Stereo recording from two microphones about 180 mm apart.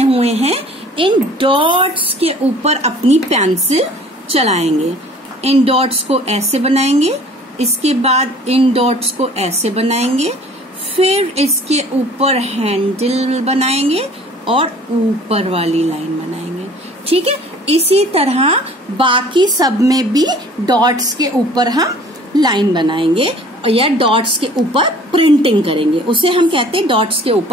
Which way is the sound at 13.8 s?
35° right (ahead or behind).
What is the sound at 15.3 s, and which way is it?
Speech, 35° right (ahead or behind).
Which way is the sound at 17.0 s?
35° right (ahead or behind).